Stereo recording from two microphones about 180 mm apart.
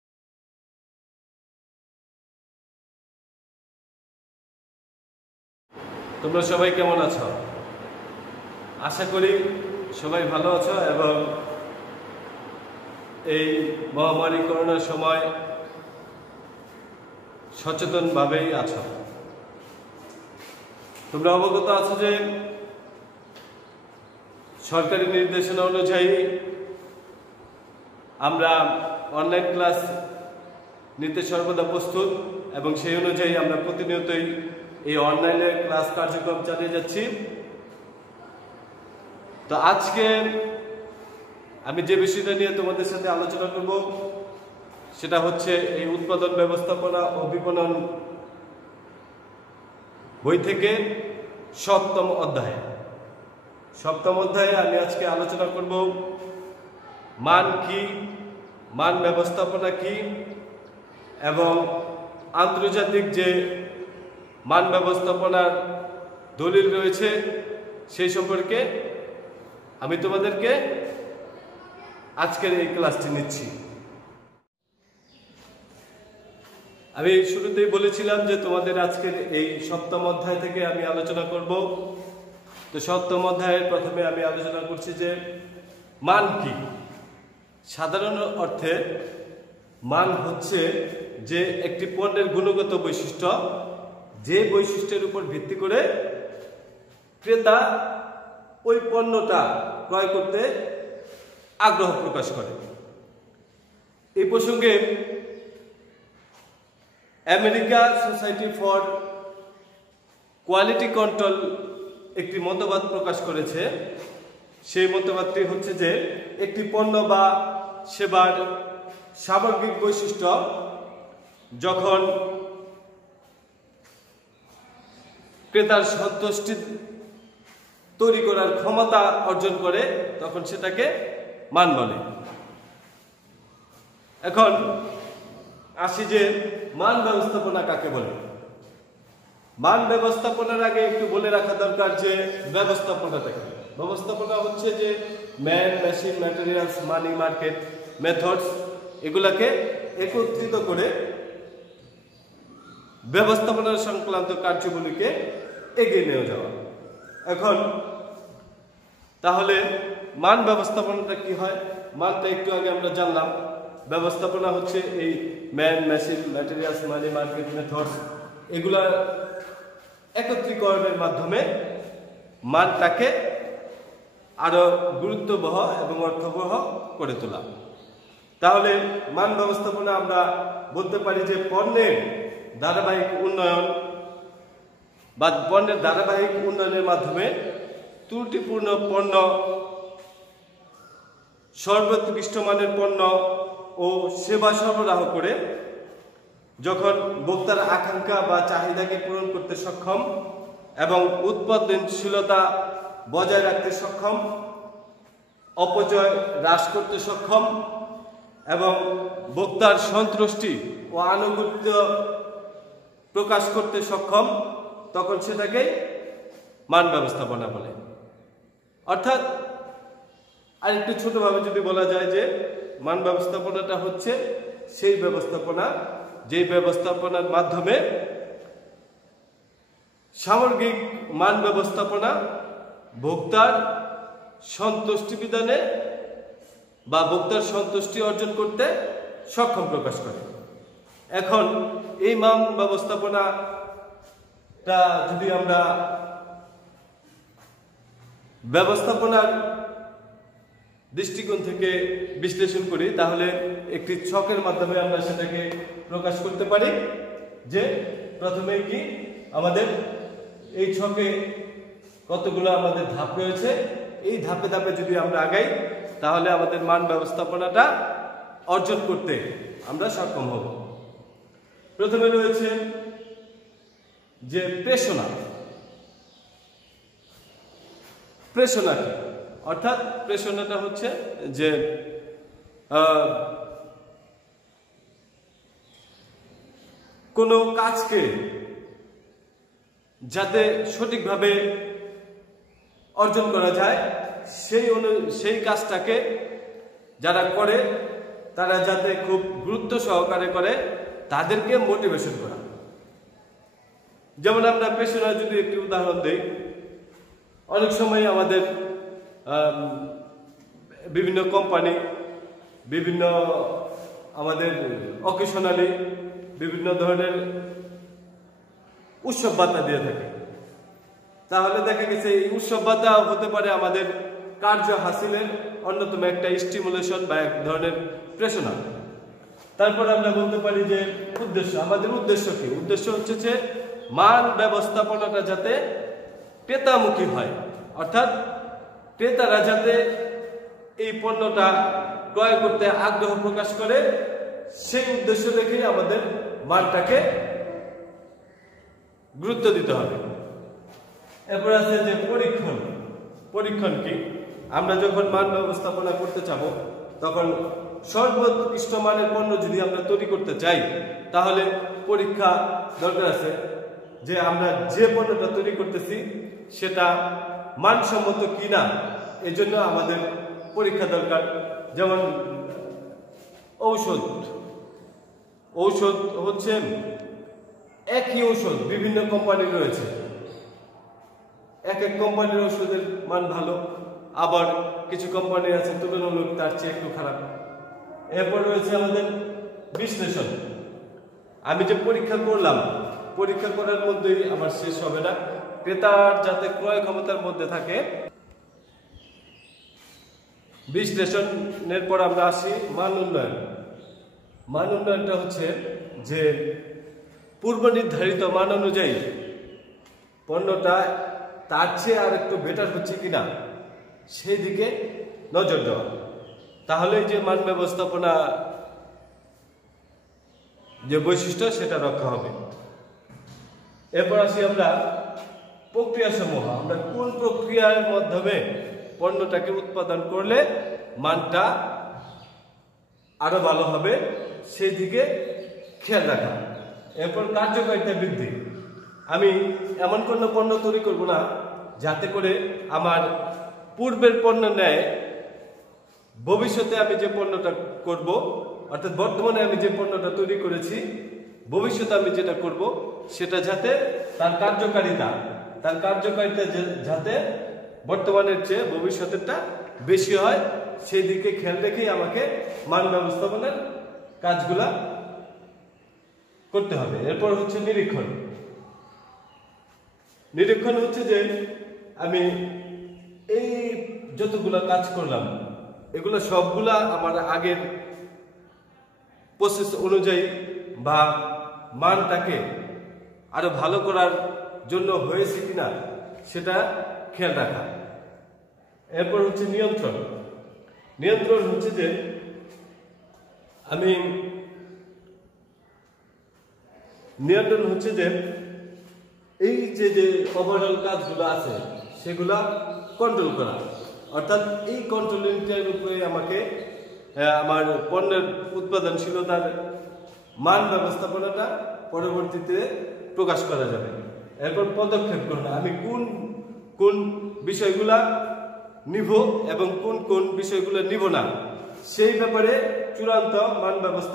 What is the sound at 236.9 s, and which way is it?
A man's voice, 5° left (ahead or behind).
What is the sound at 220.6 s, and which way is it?
A man's voice, 20° left (ahead or behind).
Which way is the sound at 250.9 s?
5° right (ahead or behind).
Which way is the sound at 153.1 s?
Centre (ahead or behind).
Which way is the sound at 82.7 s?
5° left (ahead or behind).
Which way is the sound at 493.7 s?
30° right (ahead or behind).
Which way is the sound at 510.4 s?
20° left (ahead or behind).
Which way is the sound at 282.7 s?
10° left (ahead or behind).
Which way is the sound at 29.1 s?
5° left (ahead or behind).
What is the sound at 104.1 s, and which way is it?
A man's voice, 10° right (ahead or behind).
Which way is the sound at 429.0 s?
Centre (ahead or behind).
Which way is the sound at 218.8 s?
Centre (ahead or behind).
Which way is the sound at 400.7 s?
5° left (ahead or behind).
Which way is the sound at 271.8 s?
10° left (ahead or behind).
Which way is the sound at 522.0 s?
15° left (ahead or behind).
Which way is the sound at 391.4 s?
5° right (ahead or behind).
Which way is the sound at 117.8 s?
Centre (ahead or behind).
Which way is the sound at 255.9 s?
20° left (ahead or behind).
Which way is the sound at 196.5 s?
Centre (ahead or behind).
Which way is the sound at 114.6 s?
5° right (ahead or behind).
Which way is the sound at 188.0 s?
5° left (ahead or behind).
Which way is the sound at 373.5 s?
10° left (ahead or behind).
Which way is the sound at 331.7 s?
10° left (ahead or behind).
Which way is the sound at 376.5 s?
10° left (ahead or behind).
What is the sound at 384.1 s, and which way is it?
A man's voice, centre (ahead or behind).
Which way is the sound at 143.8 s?
25° right (ahead or behind).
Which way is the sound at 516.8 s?
5° left (ahead or behind).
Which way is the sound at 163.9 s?
10° right (ahead or behind).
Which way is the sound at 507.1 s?
5° left (ahead or behind).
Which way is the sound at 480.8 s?
10° left (ahead or behind).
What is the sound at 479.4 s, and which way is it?
A man's voice, centre (ahead or behind).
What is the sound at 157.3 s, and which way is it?
A man's voice, 15° left (ahead or behind).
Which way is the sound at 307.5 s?
15° left (ahead or behind).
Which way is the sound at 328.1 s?
10° left (ahead or behind).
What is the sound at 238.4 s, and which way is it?
A man's voice, 10° left (ahead or behind).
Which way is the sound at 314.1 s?
15° left (ahead or behind).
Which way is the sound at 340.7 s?
5° right (ahead or behind).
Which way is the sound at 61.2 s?
15° right (ahead or behind).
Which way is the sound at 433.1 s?
15° left (ahead or behind).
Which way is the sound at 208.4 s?
15° right (ahead or behind).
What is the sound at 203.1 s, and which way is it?
A man's voice, 20° left (ahead or behind).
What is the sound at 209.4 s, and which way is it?
A man's voice, centre (ahead or behind).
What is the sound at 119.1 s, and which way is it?
A man's voice, 15° right (ahead or behind).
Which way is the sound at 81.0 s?
Centre (ahead or behind).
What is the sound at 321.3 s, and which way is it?
A man's voice, 15° left (ahead or behind).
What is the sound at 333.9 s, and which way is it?
A man's voice, 5° right (ahead or behind).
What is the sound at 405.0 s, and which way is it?
A man's voice, 20° right (ahead or behind).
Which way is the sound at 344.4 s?
15° left (ahead or behind).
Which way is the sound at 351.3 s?
15° left (ahead or behind).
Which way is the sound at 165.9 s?
20° left (ahead or behind).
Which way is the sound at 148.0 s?
Centre (ahead or behind).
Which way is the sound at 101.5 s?
5° left (ahead or behind).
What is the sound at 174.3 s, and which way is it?
A man's voice, 5° right (ahead or behind).